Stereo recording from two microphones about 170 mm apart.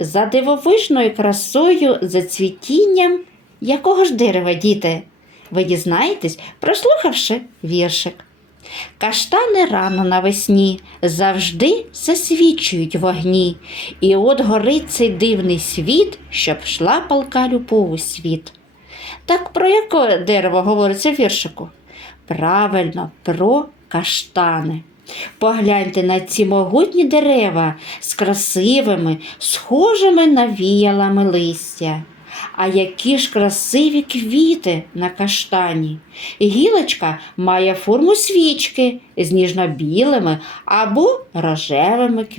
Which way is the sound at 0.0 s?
35° left (ahead or behind).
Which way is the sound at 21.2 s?
35° left (ahead or behind).